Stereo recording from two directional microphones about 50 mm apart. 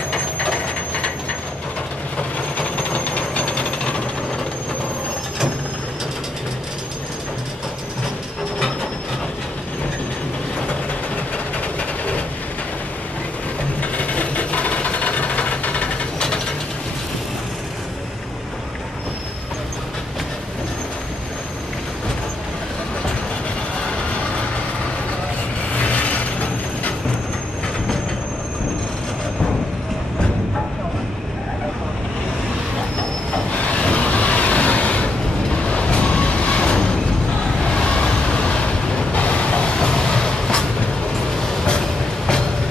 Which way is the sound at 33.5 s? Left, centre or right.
Left.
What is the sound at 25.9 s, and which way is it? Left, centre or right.
Vehicle, left.